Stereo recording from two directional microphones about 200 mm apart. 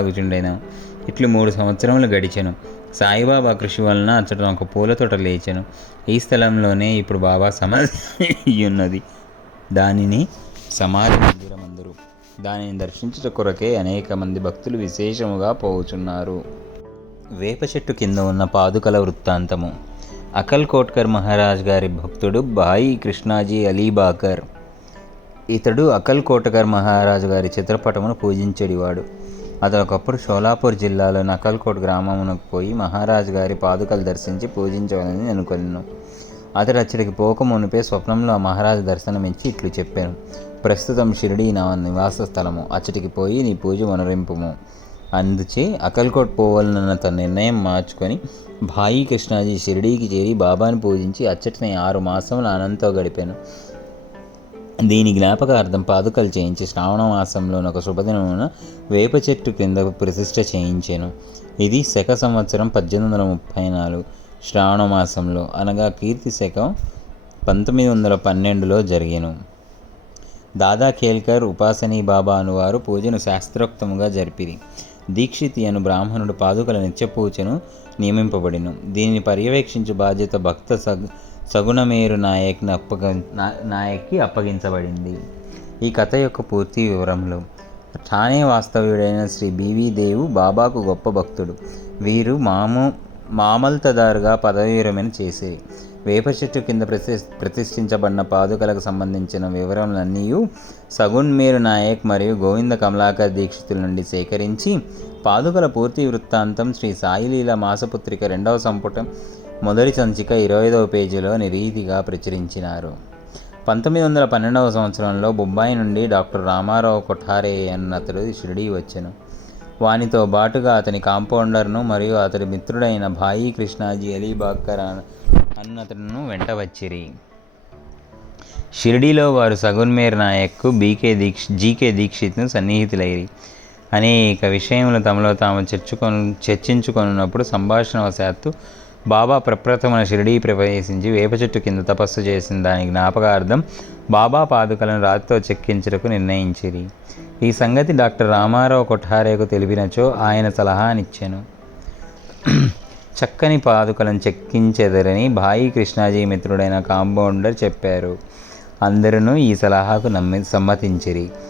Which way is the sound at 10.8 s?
45° left (ahead or behind).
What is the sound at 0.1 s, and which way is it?
Speech, 80° left.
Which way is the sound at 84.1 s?
25° left (ahead or behind).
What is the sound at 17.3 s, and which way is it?
A man's voice, 15° left (ahead or behind).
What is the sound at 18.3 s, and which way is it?
Speech, 25° left (ahead or behind).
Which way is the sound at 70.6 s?
30° left (ahead or behind).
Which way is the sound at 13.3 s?
10° right (ahead or behind).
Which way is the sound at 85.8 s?
20° left (ahead or behind).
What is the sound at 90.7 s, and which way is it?
Speech, 40° left (ahead or behind).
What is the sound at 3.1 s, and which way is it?
Speech, 90° left.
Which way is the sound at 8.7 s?
80° left.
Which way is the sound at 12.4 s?
25° left (ahead or behind).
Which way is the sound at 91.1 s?
15° left (ahead or behind).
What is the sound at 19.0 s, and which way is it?
A man's voice, 5° left (ahead or behind).